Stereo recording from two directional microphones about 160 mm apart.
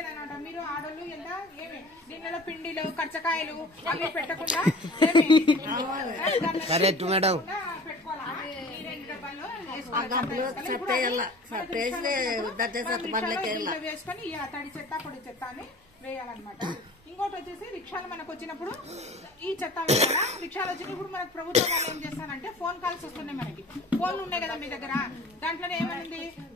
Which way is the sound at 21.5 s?
45° right (ahead or behind).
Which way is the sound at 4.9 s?
30° left (ahead or behind).